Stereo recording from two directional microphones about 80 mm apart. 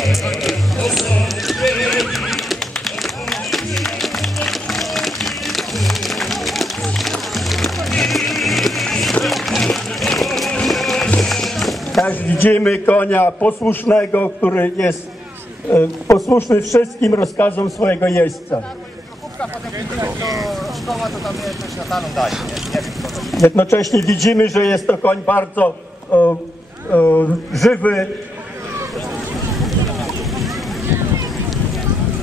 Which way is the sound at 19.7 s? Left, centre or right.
Right.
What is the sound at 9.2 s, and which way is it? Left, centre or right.
Run, centre.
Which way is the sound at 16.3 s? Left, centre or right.
Left.